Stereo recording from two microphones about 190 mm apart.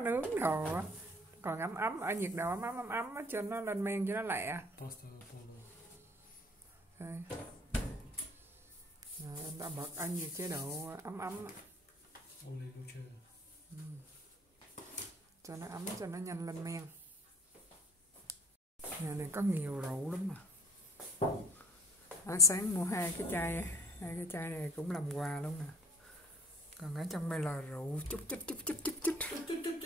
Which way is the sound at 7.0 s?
15° right (ahead or behind).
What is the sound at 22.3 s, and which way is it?
A woman's voice, 15° left (ahead or behind).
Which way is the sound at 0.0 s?
10° right (ahead or behind).